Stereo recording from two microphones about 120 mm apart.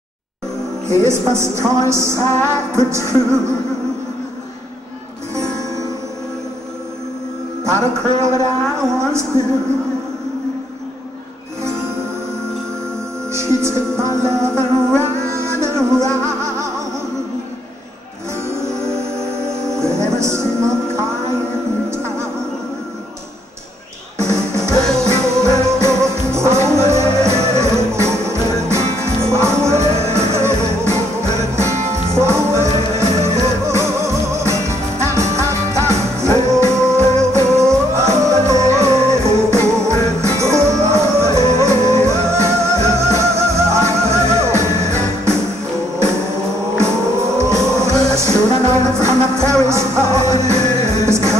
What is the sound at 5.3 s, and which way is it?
Music, 25° right (ahead or behind).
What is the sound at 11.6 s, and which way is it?
Music, 20° right (ahead or behind).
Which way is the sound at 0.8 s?
25° right (ahead or behind).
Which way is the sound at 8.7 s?
25° right (ahead or behind).